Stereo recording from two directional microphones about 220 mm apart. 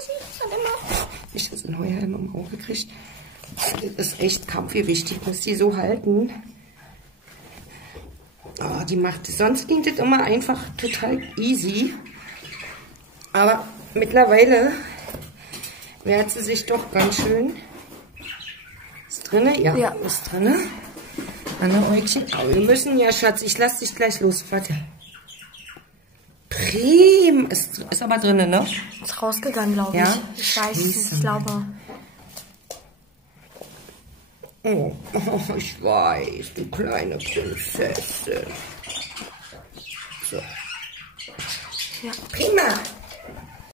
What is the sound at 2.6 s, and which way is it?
Speech, 55° right (ahead or behind).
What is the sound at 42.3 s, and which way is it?
Speech, 45° right (ahead or behind).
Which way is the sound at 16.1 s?
55° right (ahead or behind).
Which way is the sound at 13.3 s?
55° right (ahead or behind).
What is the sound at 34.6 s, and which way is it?
Speech, 55° right (ahead or behind).